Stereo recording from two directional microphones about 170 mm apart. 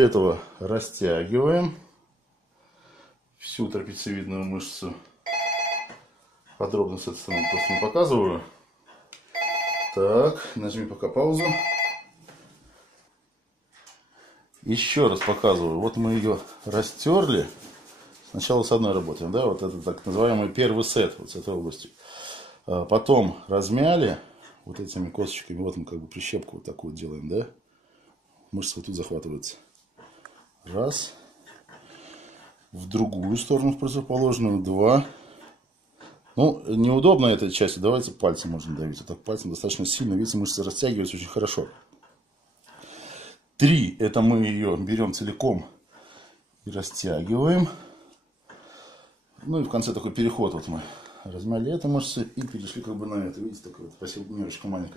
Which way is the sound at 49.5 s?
35° right (ahead or behind).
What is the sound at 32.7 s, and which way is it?
Speech, 40° right (ahead or behind).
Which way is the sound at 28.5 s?
45° right (ahead or behind).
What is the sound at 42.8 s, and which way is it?
Speech, 40° right (ahead or behind).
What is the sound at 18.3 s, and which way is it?
Speech, 20° right (ahead or behind).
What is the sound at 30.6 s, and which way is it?
Speech, 35° right (ahead or behind).